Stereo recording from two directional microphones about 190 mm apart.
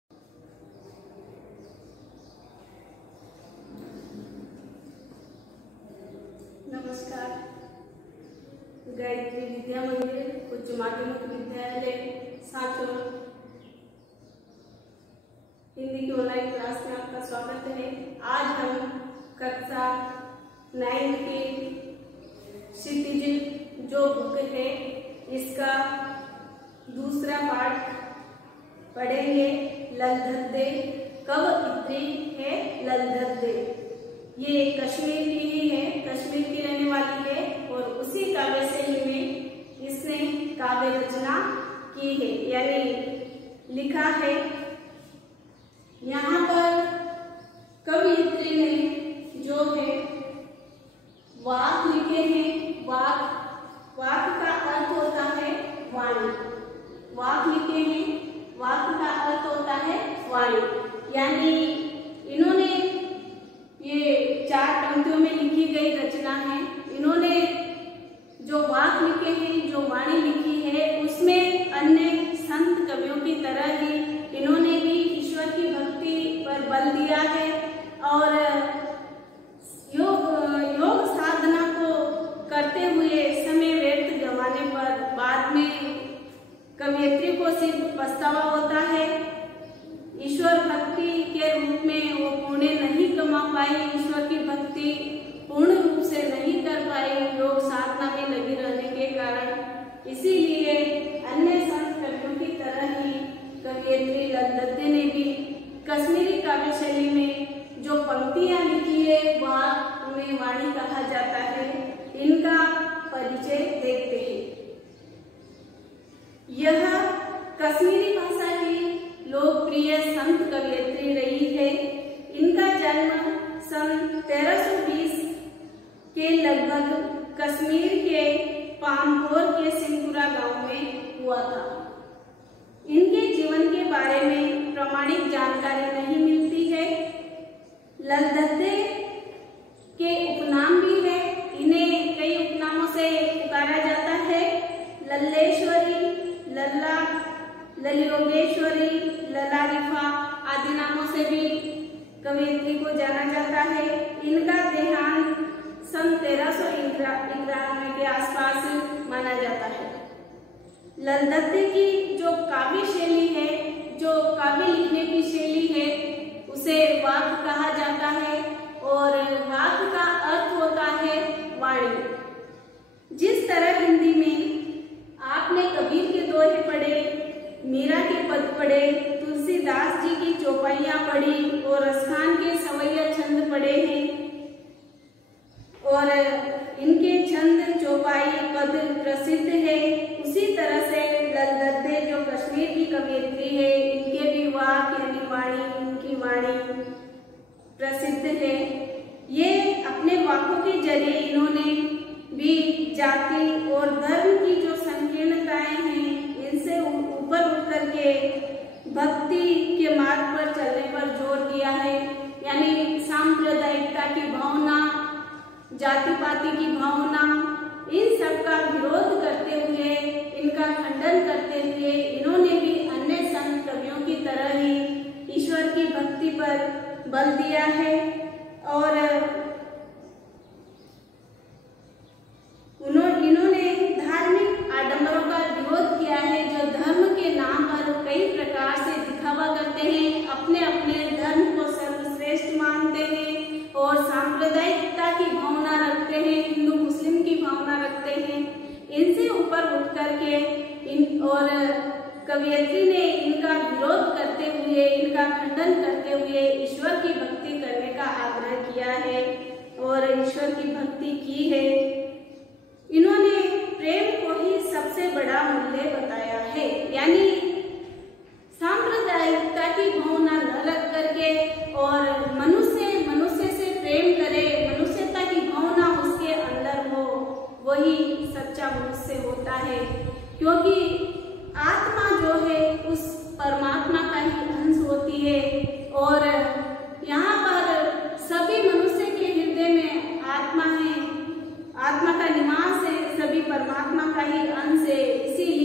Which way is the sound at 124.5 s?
Centre (ahead or behind).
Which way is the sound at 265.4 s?
Centre (ahead or behind).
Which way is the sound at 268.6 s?
Centre (ahead or behind).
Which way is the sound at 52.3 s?
15° right (ahead or behind).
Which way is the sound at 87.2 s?
Centre (ahead or behind).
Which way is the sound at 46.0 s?
15° right (ahead or behind).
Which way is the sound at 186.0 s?
Centre (ahead or behind).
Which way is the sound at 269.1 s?
Centre (ahead or behind).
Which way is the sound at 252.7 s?
Centre (ahead or behind).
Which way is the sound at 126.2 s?
15° right (ahead or behind).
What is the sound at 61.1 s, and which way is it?
Child singing, 15° left (ahead or behind).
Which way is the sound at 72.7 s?
Centre (ahead or behind).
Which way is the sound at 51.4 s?
15° right (ahead or behind).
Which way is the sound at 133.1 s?
Centre (ahead or behind).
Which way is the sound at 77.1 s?
Centre (ahead or behind).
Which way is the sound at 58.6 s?
Centre (ahead or behind).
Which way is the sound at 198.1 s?
Centre (ahead or behind).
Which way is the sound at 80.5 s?
Centre (ahead or behind).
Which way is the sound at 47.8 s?
15° right (ahead or behind).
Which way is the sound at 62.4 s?
Centre (ahead or behind).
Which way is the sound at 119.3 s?
Centre (ahead or behind).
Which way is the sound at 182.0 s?
Centre (ahead or behind).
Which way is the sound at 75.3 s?
15° right (ahead or behind).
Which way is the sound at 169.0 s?
15° right (ahead or behind).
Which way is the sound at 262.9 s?
Centre (ahead or behind).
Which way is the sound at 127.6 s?
Centre (ahead or behind).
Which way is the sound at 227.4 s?
Centre (ahead or behind).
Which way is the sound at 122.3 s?
15° right (ahead or behind).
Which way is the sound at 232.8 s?
Centre (ahead or behind).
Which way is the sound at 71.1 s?
Centre (ahead or behind).